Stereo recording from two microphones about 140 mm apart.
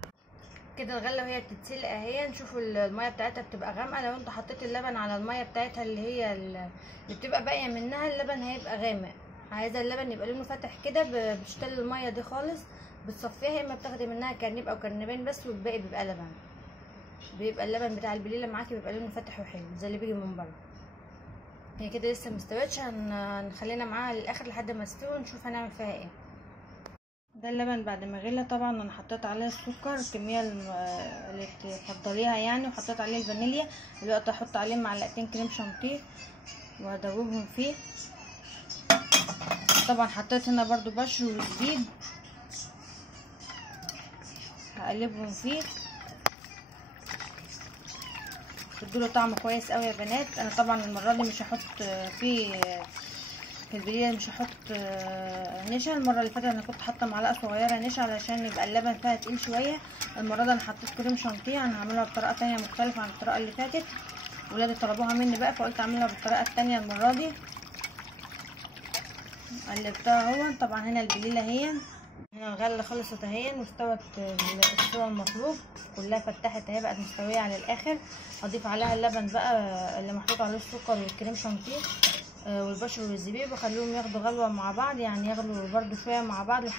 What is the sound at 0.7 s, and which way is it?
A woman's voice, 15° left (ahead or behind).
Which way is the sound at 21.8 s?
25° left (ahead or behind).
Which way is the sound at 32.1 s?
10° left (ahead or behind).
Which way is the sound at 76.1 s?
10° left (ahead or behind).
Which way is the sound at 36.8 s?
15° right (ahead or behind).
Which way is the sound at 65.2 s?
15° left (ahead or behind).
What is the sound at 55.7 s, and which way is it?
Speech, 10° left (ahead or behind).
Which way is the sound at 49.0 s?
15° left (ahead or behind).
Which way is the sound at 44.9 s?
10° left (ahead or behind).